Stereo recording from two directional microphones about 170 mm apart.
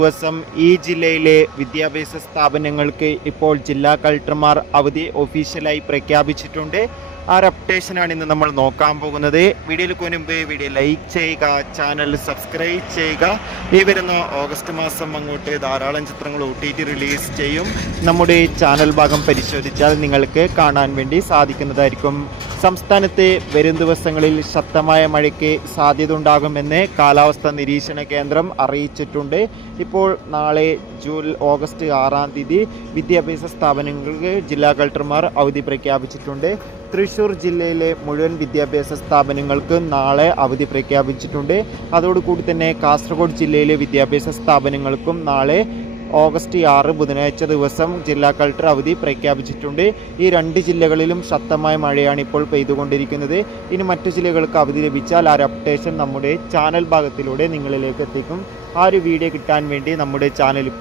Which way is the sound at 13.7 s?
70° right (ahead or behind).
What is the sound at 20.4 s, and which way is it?
Speech, 45° right (ahead or behind).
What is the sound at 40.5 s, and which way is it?
A man's voice, 30° right (ahead or behind).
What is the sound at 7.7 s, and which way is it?
Speech, 60° right (ahead or behind).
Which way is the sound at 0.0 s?
45° right (ahead or behind).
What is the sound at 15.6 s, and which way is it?
Speech, 5° right (ahead or behind).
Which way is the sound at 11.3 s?
50° right (ahead or behind).